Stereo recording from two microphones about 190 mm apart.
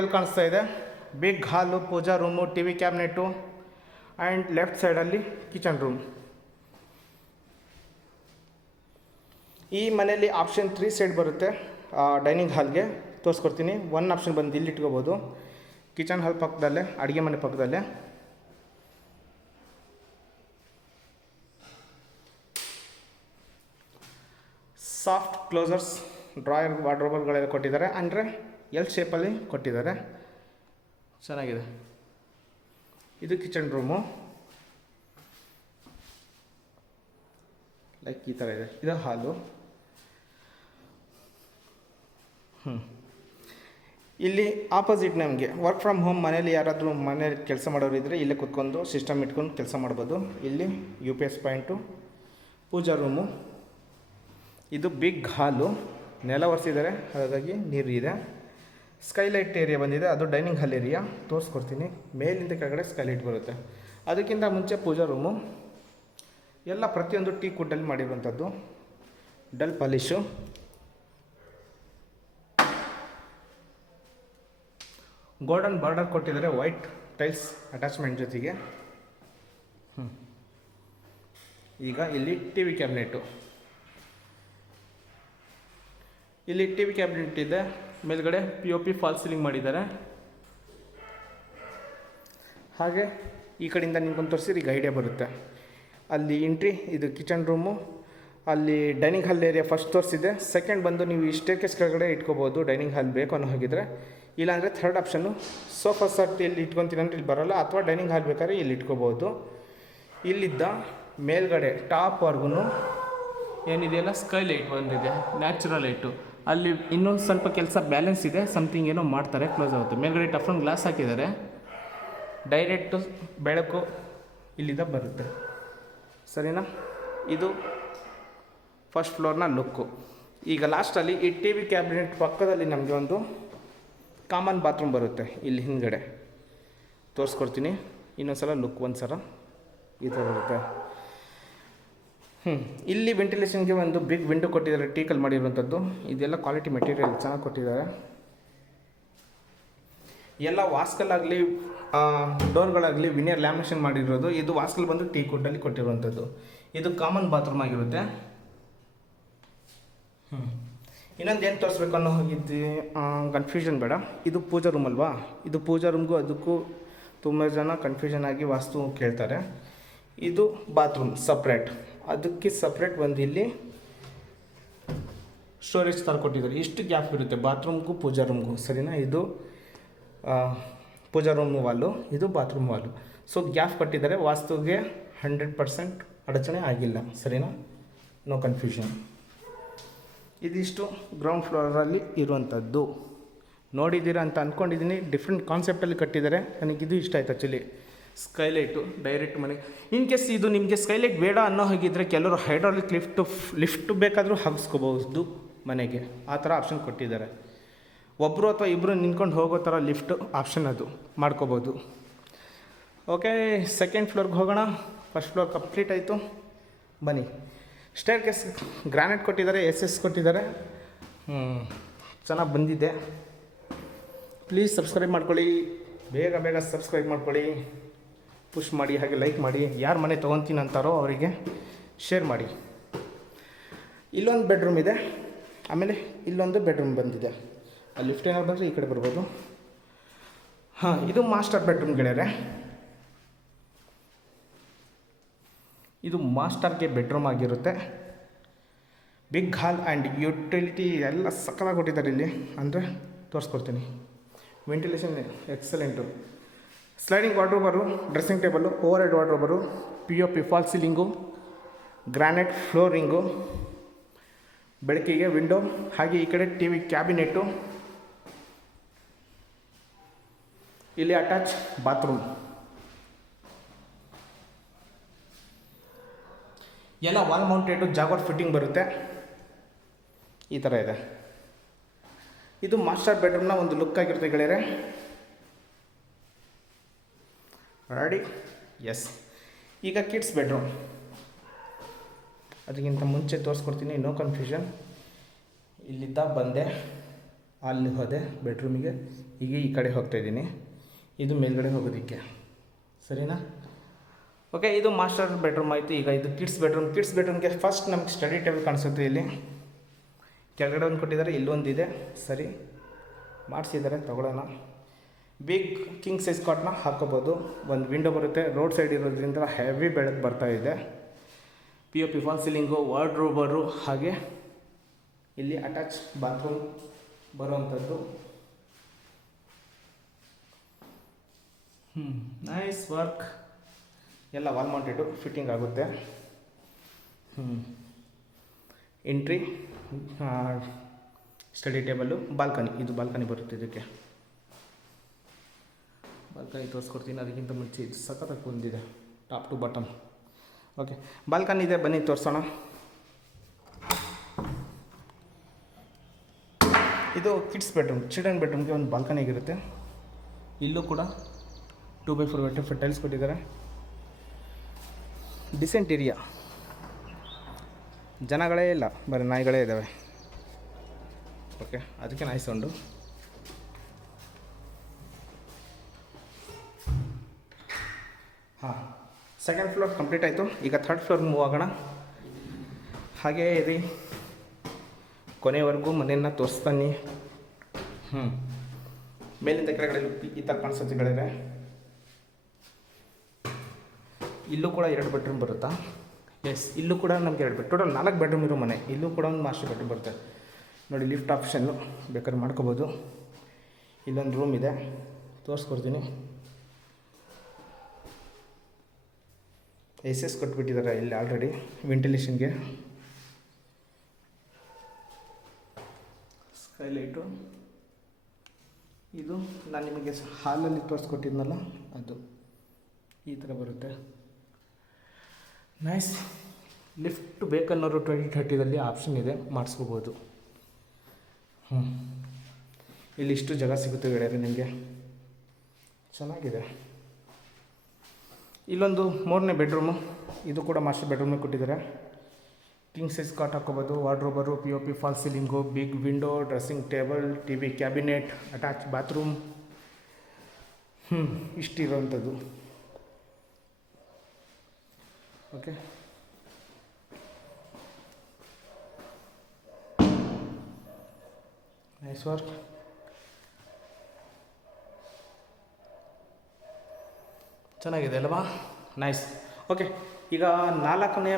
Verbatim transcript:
ಕಾಣಿಸ್ತಾ ಇದೆ ಬಿಗ್ ಹಾಲು, ಪೂಜಾ room, T V cabinet and left ಸೈಡಲ್ಲಿ ಕಿಚನ್ ರೂಮ್. ಈ ಮನೆಯಲ್ಲಿ ಆಪ್ಷನ್ ತ್ರೀ ಸೈಡ್ ಬರುತ್ತೆ ಡೈನಿಂಗ್ ಹಾಲ್ಗೆ, ತೋರಿಸ್ಕೊಡ್ತೀನಿ. ಒನ್ ಆಪ್ಷನ್ ಬಂದು ಇಲ್ಲಿ ಇಟ್ಕೋಬೋದು, ಕಿಚನ್ ಹಾಲ್ ಪಕ್ಕದಲ್ಲೇ, ಅಡುಗೆ ಮನೆ ಪಕ್ಕದಲ್ಲೇ. ಸಾಫ್ಟ್ ಕ್ಲೋಸರ್ಸ್, ಡ್ರಾಯರ್, ವಾರ್ಡ್ರೋಬರ್ಗಳೆಲ್ಲ ಕೊಟ್ಟಿದ್ದಾರೆ, ಅಂದರೆ ಎಲ್ ಶೇಪಲ್ಲಿ ಕೊಟ್ಟಿದ್ದಾರೆ, ಚೆನ್ನಾಗಿದೆ. ಇದು ಕಿಚನ್ ರೂಮು, ಲೈಕ್ ಈ ಥರ ಇದೆ. ಇದು ಹಾಲು. ಹ್ಞೂ ಇಲ್ಲಿ ಆಪೋಸಿಟ್ ನಮಗೆ ವರ್ಕ್ ಫ್ರಮ್ ಹೋಮ್, ಮನೇಲಿ ಯಾರಾದರೂ ಮನೇಲಿ ಕೆಲಸ ಮಾಡೋರು ಇದ್ದರೆ ಇಲ್ಲೇ ಕೂತ್ಕೊಂಡು ಸಿಸ್ಟಮ್ ಇಟ್ಕೊಂಡು ಕೆಲಸ ಮಾಡ್ಬೋದು. ಇಲ್ಲಿ ಯು ಪಿ ಎಸ್ ಪಾಯಿಂಟು, ಪೂಜಾ ರೂಮು. ಇದು ಬಿಗ್ ಹಾಲು, ನೆಲ ಒರೆಸಿದ್ದಾರೆ ಹಾಗಾಗಿ ನೀರು ಇದೆ. ಸ್ಕೈಲೈಟ್ ಏರಿಯಾ ಬಂದಿದೆ, ಅದು ಡೈನಿಂಗ್ ಹಾಲ್ ಏರಿಯಾ, ತೋರಿಸ್ಕೊಡ್ತೀನಿ. ಮೇಲಿಂದ ಕೆಳಗಡೆ ಸ್ಕೈಲೈಟ್ ಬರುತ್ತೆ. ಅದಕ್ಕಿಂತ ಮುಂಚೆ ಪೂಜಾ ರೂಮು. ಎಲ್ಲ ಪ್ರತಿಯೊಂದು ಟೀ ಕುಡ್ಡಲ್ಲಿ ಮಾಡಿರುವಂಥದ್ದು, ಡಲ್ ಪಾಲಿಶು. ಗೋಲ್ಡನ್ ಬಾರ್ಡರ್ ಕೊಟ್ಟಿದ್ದಾರೆ, ವೈಟ್ ಟೈಲ್ಸ್ ಅಟ್ಯಾಚ್ಮೆಂಟ್ ಜೊತೆಗೆ. ಹ್ಞೂ ಈಗ ಇಲ್ಲಿ ಟಿ ವಿ ಕ್ಯಾಬಿನೆಟು. ಇಲ್ಲಿ ಟಿ ವಿ ಕ್ಯಾಬಿನೆಟ್ ಇದೆ, ಮೇಲ್ಗಡೆ P O P fall ceiling ಮಾಡಿದ್ದಾರೆ. ಹಾಗೆ ಈ ಕಡೆಯಿಂದ ನಿಮ್ಗೊಂದು ತೋರಿಸಿದ್ರೆ ಈಗ ಐಡಿಯಾ ಬರುತ್ತೆ. ಅಲ್ಲಿ ಎಂಟ್ರಿ, ಇದು ಕಿಚನ್ ರೂಮು. ಅಲ್ಲಿ ಡೈನಿಂಗ್ ಹಾಲ್ ಏರಿಯಾ ಫಸ್ಟ್ ತೋರಿಸಿದೆ. ಸೆಕೆಂಡ್ ಬಂದು ನೀವು ಈ ಸ್ಟೇರ್ಕೇಸ್ ಕೆಳಗಡೆ ಇಟ್ಕೋಬೋದು, ಡೈನಿಂಗ್ ಹಾಲ್ ಬೇಕು ಅನ್ನೋ ಹೋಗಿದ್ರೆ. ಇಲ್ಲಾಂದರೆ ಥರ್ಡ್ ಆಪ್ಷನ್ನು ಸೋಫಾ ಸೆಟ್ ಇಲ್ಲಿ ಇಟ್ಕೊತೀನಿ ಅಂದರೆ ಇಲ್ಲಿ ಬರೋಲ್ಲ, ಅಥವಾ ಡೈನಿಂಗ್ ಹಾಲ್ ಬೇಕಾದ್ರೆ ಇಲ್ಲಿ ಇಟ್ಕೋಬೋದು. ಇಲ್ಲಿದ್ದ ಮೇಲ್ಗಡೆ ಟಾಪ್ವರೆಗೂ ಏನಿದೆಯಲ್ಲ ಸ್ಕೈಲೈಟ್ ಬಂದಿದೆ, ನ್ಯಾಚುರಲ್ ಲೈಟು. ಅಲ್ಲಿ ಇನ್ನೊಂದು ಸ್ವಲ್ಪ ಕೆಲಸ ಬ್ಯಾಲೆನ್ಸ್ ಇದೆ, ಸಮಥಿಂಗ್ ಏನೋ ಮಾಡ್ತಾರೆ, ಕ್ಲೋಸ್ ಆಗುತ್ತೆ. ಮೇಲ್ಗಡೆ ಟಫನ್ ಗ್ಲಾಸ್ ಹಾಕಿದ್ದಾರೆ, ಡೈರೆಕ್ಟು ಬೆಳಕು ಇಲ್ಲಿಂದ ಬರುತ್ತೆ, ಸರಿನಾ? ಇದು ಫಸ್ಟ್ ಫ್ಲೋರ್ನ ಲುಕ್ಕು. ಈಗ ಲಾಸ್ಟಲ್ಲಿ ಈ ಟಿ ವಿ ಕ್ಯಾಬಿನೆಟ್ ಪಕ್ಕದಲ್ಲಿ ನಮಗೆ ಒಂದು ಕಾಮನ್ ಬಾತ್ರೂಮ್ ಬರುತ್ತೆ, ಇಲ್ಲಿ ಹಿಂದ್ಗಡೆ ತೋರಿಸ್ಕೊಡ್ತೀನಿ. ಇನ್ನೊಂದು ಸಲ ಲುಕ್ ಒಂದು ಸಲ ಈ ಥರ ಬರುತ್ತೆ. ಹ್ಞೂ ಇಲ್ಲಿ ವೆಂಟಿಲೇಷನ್ಗೆ ಒಂದು ಬಿಗ್ ವಿಂಡೋ ಕೊಟ್ಟಿದ್ದಾರೆ, ಟೀಕಲ್ ಮಾಡಿರುವಂಥದ್ದು. ಇದೆಲ್ಲ ಕ್ವಾಲಿಟಿ ಮೆಟೀರಿಯಲ್ ಚೆನ್ನಾಗಿ ಕೊಟ್ಟಿದ್ದಾರೆ. ಎಲ್ಲ ವಾಸ್ಕಲ್ಲಾಗಲಿ ಡೋರ್ಗಳಾಗಲಿ ವಿನಿಯರ್ ಲ್ಯಾಮಿನೇಷನ್ ಮಾಡಿರೋದು. ಇದು ವಾಸ್ಕಲ್ ಬಂದು ಟೀ ಕುಡ್ಡಲ್ಲಿ ಕೊಟ್ಟಿರುವಂಥದ್ದು. ಇದು ಕಾಮನ್ ಬಾತ್ರೂಮ್ ಆಗಿರುತ್ತೆ. ಹ್ಞೂ ಇನ್ನೊಂದು ಏನು ತೋರಿಸ್ಬೇಕು ಅನ್ನೋ ಹೋಗಿದ್ದು ಕನ್ಫ್ಯೂಷನ್ ಬೇಡ. ಇದು ಪೂಜಾ ರೂಮ್ ಅಲ್ವಾ, ಇದು ಪೂಜಾ ರೂಮ್ಗೂ ಅದಕ್ಕೂ ತುಂಬ ಜನ ಕನ್ಫ್ಯೂಷನ್ ಆಗಿ ವಾಸ್ತು ಕೇಳ್ತಾರೆ. ಇದು ಬಾತ್ರೂಮ್ ಸಪ್ರೇಟ್, ಅದಕ್ಕೆ ಸಪ್ರೇಟ್ ಒಂದು ಇಲ್ಲಿ ಸ್ಟೋರೇಜ್ ಥರ ಕೊಟ್ಟಿದ್ದಾರೆ. ಇಷ್ಟು ಗ್ಯಾಪ್ ಇರುತ್ತೆ ಬಾತ್ರೂಮ್ಗೂ ಪೂಜಾ ರೂಮ್ಗೂ, ಸರಿನಾ? ಇದು ಪೂಜಾ ರೂಮ್ ವಾಲು, ಇದು ಬಾತ್ರೂಮ್ ವಾಲು. ಸೊ ಗ್ಯಾಪ್ ಕೊಟ್ಟಿದ್ದಾರೆ. ವಾಸ್ತುಗೆ ಹಂಡ್ರೆಡ್ ಪರ್ಸೆಂಟ್ ಅಡಚಣೆ ಆಗಿಲ್ಲ, ಸರಿನಾ? No confusion. ಇದಿಷ್ಟು ಗ್ರೌಂಡ್ ಫ್ಲೋರಲ್ಲಿ ಇರುವಂಥದ್ದು. ನೋಡಿದ್ದೀರಾ ಅಂತ ಅಂದ್ಕೊಂಡಿದ್ದೀನಿ. ಡಿಫ್ರೆಂಟ್ ಕಾನ್ಸೆಪ್ಟಲ್ಲಿ ಕಟ್ಟಿದ್ದಾರೆ. ನನಗಿದು ಇಷ್ಟ ಆಯ್ತು ಆ್ಯಕ್ಚುಲಿ. ಸ್ಕೈಲೈಟು ಡೈರೆಕ್ಟ್ ಮನೆಗೆ. ಇನ್ ಕೇಸ್ ಇದು ನಿಮಗೆ ಸ್ಕೈಲೈಟ್ ಬೇಡ ಅನ್ನೋ ಹಾಗಿದ್ರೆ ಕೆಲವರು ಹೈಡ್ರಾಲಿಕ್ ಲಿಫ್ಟು ಲಿಫ್ಟ್ ಬೇಕಾದರೂ ಹಾಕಿಸ್ಕೋಬಹುದು ಮನೆಗೆ, ಆ ಥರ ಆಪ್ಷನ್ ಕೊಟ್ಟಿದ್ದಾರೆ. ಒಬ್ಬರು ಅಥವಾ ಇಬ್ಬರು ನಿಂತ್ಕೊಂಡು ಹೋಗೋ ಥರ ಲಿಫ್ಟ್ ಆಪ್ಷನ್ ಅದು ಮಾಡ್ಕೋಬೋದು. ಓಕೆ, ಸೆಕೆಂಡ್ ಫ್ಲೋರ್ಗೆ ಹೋಗೋಣ. ಫಸ್ಟ್ ಫ್ಲೋರ್ ಕಂಪ್ಲೀಟ್ ಆಯಿತು, ಬನ್ನಿ. ಸ್ಟೇರ್ ಕೇಸ್ ಗ್ರಾನೈಟ್ ಕೊಟ್ಟಿದ್ದಾರೆ, ಎಸ್ ಎಸ್ ಕೊಟ್ಟಿದ್ದಾರೆ, ಚೆನ್ನಾಗಿ ಬಂದಿದೆ. ಪ್ಲೀಸ್ ಸಬ್ಸ್ಕ್ರೈಬ್ ಮಾಡ್ಕೊಳ್ಳಿ, ಬೇಗ ಬೇಗ ಸಬ್ಸ್ಕ್ರೈಬ್ ಮಾಡ್ಕೊಳ್ಳಿ, ಪುಷ್ ಮಾಡಿ, ಹಾಗೆ ಲೈಕ್ ಮಾಡಿ. ಯಾರು ಮನೆ ತೊಗೊತೀನಿ ಅಂತಾರೋ ಅವರಿಗೆ ಶೇರ್ ಮಾಡಿ. ಇಲ್ಲೊಂದು ಬೆಡ್ರೂಮ್ ಇದೆ, ಆಮೇಲೆ ಇಲ್ಲೊಂದು ಬೆಡ್ರೂಮ್ ಬಂದಿದೆ. ಅಲ್ಲಿ ಲಿಫ್ಟ್ ಏನಾದ್ರು ಬಂದರೆ ಈ ಕಡೆ ಬರ್ಬೋದು. ಹಾಂ, ಇದು ಮಾಸ್ಟರ್ ಬೆಡ್ರೂಮ್ ಗೆಳೆಯರೆ. ಇದು ಮಾಸ್ಟರ್ಗೆ ಬೆಡ್ರೂಮ್ ಆಗಿರುತ್ತೆ. ಬಿಗ್ ಹಾಲ್ ಆ್ಯಂಡ್ ಯುಟಿಲಿಟಿ ಎಲ್ಲ ಸಕ್ಕತ್ತಾಗಿ ಕೊಟ್ಟಿದ್ದಾರೆ ಇಲ್ಲಿ. ಅಂದರೆ ತೋರಿಸ್ಕೊಡ್ತೀನಿ. Ventilation excellent. Sliding ವಾರ್ಡ್ರೋಬರು, dressing table, over head ವಾರ್ಡ್ರೋಬರು, P O P fall ceiling, granite flooring, ಬೆಳಕಿಗೆ ವಿಂಡೋ, ಹಾಗೆ ಈ ಕಡೆ ಟಿ ವಿ ಕ್ಯಾಬಿನೆಟ್ಟು, ಇಲ್ಲಿ ಅಟ್ಯಾಚ್ ಬಾತ್ರೂಮ್. ಎಲ್ಲ ವಾಲ್ ಮೌಂಟೆಡು ಜಾಗರ್ ಫಿಟ್ಟಿಂಗ್ ಬರುತ್ತೆ. ಈ ಥರ ಇದೆ. ಇದು ಮಾಸ್ಟರ್ ಬೆಡ್ರೂಮ್ನ ಒಂದು ಲುಕ್ ಆಗಿರುತ್ತೆ ಗೆಳೆಯರೆ. ರೆಡಿ? ಎಸ್. ಈಗ ಕಿಡ್ಸ್ ಬೆಡ್ರೂಮ್. ಅದಕ್ಕಿಂತ ಮುಂಚೆ ತೋರಿಸ್ಕೊಡ್ತೀನಿ, ನೋ ಕನ್ಫ್ಯೂಷನ್. ಇಲ್ಲಿದ್ದ ಬಂದೆ, ಅಲ್ಲಿ ಹೋದೆ ಬೆಡ್ರೂಮಿಗೆ, ಈಗ ಈ ಕಡೆ ಹೋಗ್ತಾಯಿದ್ದೀನಿ. ಇದು ಮೇಲ್ಗಡೆ ಹೋಗೋದಕ್ಕೆ, ಸರಿನಾ? ಓಕೆ, ಇದು ಮಾಸ್ಟರ್ ಬೆಡ್ರೂಮ್ ಆಯಿತು. ಈಗ ಇದು ಕಿಡ್ಸ್ ಬೆಡ್ರೂಮ್. ಕಿಡ್ಸ್ ಬೆಡ್ರೂಮ್ಗೆ ಫಸ್ಟ್ ನಮ್ಗೆ ಸ್ಟಡಿ ಟೇಬಲ್ ಕಾಣಿಸುತ್ತೆ. ಇಲ್ಲಿ ಕೆಳಗಡೆ ಒಂದು ಕೊಟ್ಟಿದ್ದಾರೆ, ಇಲ್ಲೊಂದಿದೆ. ಸರಿ, ಮಾಡಿಸಿದ್ದಾರೆ, ತೊಗೊಳ್ಳೋಣ. ಬಿಗ್ ಕಿಂಗ್ ಸೈಜ್ ಕಾಟ್ನ ಹಾಕೋಬೋದು. ಒಂದು ವಿಂಡೋ ಬರುತ್ತೆ, ರೋಡ್ ಸೈಡ್ ಇರೋದ್ರಿಂದ ಹೆವಿ ಬೆಳಕು ಬರ್ತಾಯಿದೆ. P O P fall ceiling, ವಾರ್ಡ್ರೋಬರು, ಹಾಗೆ ಇಲ್ಲಿ ಅಟ್ಯಾಚ್ ಬಾತ್ರೂಮ್ ಬರುವಂಥದ್ದು. ಹ್ಞೂ ನೈಸ್ ವರ್ಕ್. ಎಲ್ಲ ವಾಲ್ ಮೌಂಟೆಡು ಫಿಟ್ಟಿಂಗ್ ಆಗುತ್ತೆ. ಹ್ಞೂ ಎಂಟ್ರಿ, ಸ್ಟಡಿ ಟೇಬಲ್ಲು, ಬಾಲ್ಕನಿ. ಇದು ಬಾಲ್ಕನಿ ಬರುತ್ತೆ. ಇದಕ್ಕೆ ಬಾಲ್ಕನಿ ತೋರಿಸ್ಕೊಡ್ತೀನಿ. ಅದಕ್ಕಿಂತ ಮುಂಚೆ ಇದು ಸಖತ್ತಾಗಿ ಬಂದಿದೆ, top two bottom. Okay, balcony ಇದೆ, ಬನ್ನಿ ತೋರಿಸೋಣ. ಇದು ಕಿಡ್ಸ್ ಬೆಡ್ರೂಮ್. ಚಿಲ್ಡ್ರನ್ ಬೆಡ್ರೂಮ್ಗೆ ಒಂದು ಬಾಲ್ಕನಿ ಆಗಿರುತ್ತೆ. ಇಲ್ಲೂ ಕೂಡ two by four vet four tiles ಕೊಟ್ಟಿದ್ದಾರೆ. ಡಿಸೆಂಟ್ ಏರಿಯಾ, ಜನಗಳೇ ಇಲ್ಲ, ಬರೀ ನಾಯಿಗಳೇ ಇದ್ದಾವೆ. ಓಕೆ, ಅದಕ್ಕೆ ನಾಯಿ ಸೌಂಡು. ಹಾಂ, ಸೆಕೆಂಡ್ ಫ್ಲೋರ್ ಕಂಪ್ಲೀಟ್ ಆಯಿತು. ಈಗ ಥರ್ಡ್ ಫ್ಲೋರ್ಗೆ ಮೂವ್ ಆಗೋಣ. ಹಾಗೇ ಇರಿ, ಕೊನೆವರೆಗೂ ಮನೆಯನ್ನು ತೋರಿಸ್ತಾನೆ. ಹ್ಞೂ ಮೇಲಿಂದ ಕೆಳಗಡೆ ಈ ಥರ ಕಾಣಿಸುತ್ತೆಗಳಿವೆ. ಇಲ್ಲೂ ಕೂಡ ಎರಡು ಬೆಡ್ರೂಮ್ ಬರುತ್ತಾ? ಎಸ್, ಇಲ್ಲೂ ಕೂಡ ನಮಗೆ ಎರಡು ಬೆಡ್, ಟೋಟಲ್ ನಾಲ್ಕು ಬೆಡ್ರೂಮ್ ಇರೋ ಮನೆ. ಇಲ್ಲೂ ಕೂಡ ಒಂದು ಮಾಸ್ಟರ್ ಬೆಡ್ರೂಮ್ ಬರುತ್ತೆ ನೋಡಿ. ಲಿಫ್ಟ್ ಆಪ್ಷನ್ನು ಬೇಕಾದ್ರೆ ಮಾಡ್ಕೋಬೋದು. ಇಲ್ಲೊಂದು ರೂಮ್ ಇದೆ, ತೋರಿಸ್ಕೊಡ್ತೀನಿ. ಎಸ್ ಎಸ್ ಕೊಟ್ಬಿಟ್ಟಿದ್ದಾರೆ ಇಲ್ಲಿ ಆಲ್ರೆಡಿ ವೆಂಟಿಲೇಷನ್ಗೆ. ಸ್ಕೈಲೈಟು ಇದು ನಾನು ನಿಮಗೆ ಹಾಲಲ್ಲಿ ತೋರಿಸ್ಕೊಟ್ಟಿದ್ನಲ್ಲ ಅದು ಈ ಥರ ಬರುತ್ತೆ. ನೈಸ್. ಲಿಫ್ಟ್ ಬೇಕನ್ನೋರು ಟ್ವೆಂಟಿ ಥರ್ಟಿದಲ್ಲಿ ಆಪ್ಷನ್ ಇದೆ, ಮಾಡಿಸ್ಕೋಬೋದು. ಹ್ಞೂ ಇಲ್ಲಿ ಇಷ್ಟು ಜಾಗ ಸಿಗುತ್ತೆ ಗೆಳೆಯರೆ ನಿಮಗೆ, ಚೆನ್ನಾಗಿದೆ. ಇಲ್ಲೊಂದು ಮೂರನೇ ಬೆಡ್ರೂಮು. ಇದು ಕೂಡ ಮಾಸ್ಟರ್ ಬೆಡ್ರೂಮಿಗೆ ಕೊಟ್ಟಿದ್ದಾರೆ. ಕಿಂಗ್ ಸೈಜ್ ಕಾಟ್ ಹಾಕೋಬೋದು. ವಾರ್ಡ್ರೋಬರು, P O P fall ceiling, big window, dressing table, T V cabinet, attach bathroom. ಹ್ಞೂ ಇಷ್ಟಿರೋವಂಥದ್ದು. Okay, nice work. ಚೆನ್ನಾಗಿದೆ ಅಲ್ವಾ? ನೈಸ್. ಓಕೆ, ಈಗ ನಾಲ್ಕನೇ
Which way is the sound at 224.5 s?
20° right (ahead or behind).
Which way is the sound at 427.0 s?
15° left (ahead or behind).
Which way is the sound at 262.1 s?
5° right (ahead or behind).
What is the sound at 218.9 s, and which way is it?
Speech, 10° left (ahead or behind).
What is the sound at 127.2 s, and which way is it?
Speech, centre (ahead or behind).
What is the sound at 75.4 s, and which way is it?
A man's voice, 10° right (ahead or behind).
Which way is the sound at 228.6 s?
10° right (ahead or behind).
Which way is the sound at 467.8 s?
Centre (ahead or behind).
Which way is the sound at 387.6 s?
5° right (ahead or behind).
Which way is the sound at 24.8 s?
Centre (ahead or behind).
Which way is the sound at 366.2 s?
20° left (ahead or behind).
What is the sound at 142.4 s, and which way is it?
A man's voice, centre (ahead or behind).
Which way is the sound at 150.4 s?
Centre (ahead or behind).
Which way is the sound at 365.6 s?
5° right (ahead or behind).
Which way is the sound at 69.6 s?
Centre (ahead or behind).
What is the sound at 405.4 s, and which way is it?
A man's voice, 25° right (ahead or behind).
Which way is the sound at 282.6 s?
15° right (ahead or behind).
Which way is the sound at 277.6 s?
5° right (ahead or behind).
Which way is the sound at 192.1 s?
30° left (ahead or behind).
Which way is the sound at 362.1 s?
15° right (ahead or behind).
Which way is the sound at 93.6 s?
Centre (ahead or behind).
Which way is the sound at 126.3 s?
15° right (ahead or behind).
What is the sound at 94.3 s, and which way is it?
A man's voice, centre (ahead or behind).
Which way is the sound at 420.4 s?
5° right (ahead or behind).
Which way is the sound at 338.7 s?
10° right (ahead or behind).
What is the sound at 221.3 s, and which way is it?
Speech, 5° right (ahead or behind).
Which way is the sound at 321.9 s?
10° right (ahead or behind).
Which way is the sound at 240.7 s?
5° left (ahead or behind).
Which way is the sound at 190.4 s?
Centre (ahead or behind).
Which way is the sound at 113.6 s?
5° right (ahead or behind).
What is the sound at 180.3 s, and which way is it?
Speech, 5° right (ahead or behind).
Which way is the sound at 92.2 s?
15° left (ahead or behind).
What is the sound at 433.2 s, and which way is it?
Speech, centre (ahead or behind).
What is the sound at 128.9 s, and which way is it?
A man's voice, centre (ahead or behind).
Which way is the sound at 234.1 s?
25° right (ahead or behind).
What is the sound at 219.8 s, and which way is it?
Speech, 20° right (ahead or behind).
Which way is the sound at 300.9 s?
30° left (ahead or behind).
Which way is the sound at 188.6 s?
20° right (ahead or behind).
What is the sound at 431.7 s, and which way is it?
Speech, 10° left (ahead or behind).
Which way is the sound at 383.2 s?
Centre (ahead or behind).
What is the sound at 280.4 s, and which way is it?
A man's voice, 5° left (ahead or behind).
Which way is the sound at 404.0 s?
5° right (ahead or behind).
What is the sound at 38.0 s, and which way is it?
A man's voice, 15° right (ahead or behind).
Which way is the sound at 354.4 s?
10° left (ahead or behind).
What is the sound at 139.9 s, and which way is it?
Speech, 15° right (ahead or behind).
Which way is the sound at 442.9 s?
5° right (ahead or behind).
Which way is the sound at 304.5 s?
5° right (ahead or behind).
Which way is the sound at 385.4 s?
10° right (ahead or behind).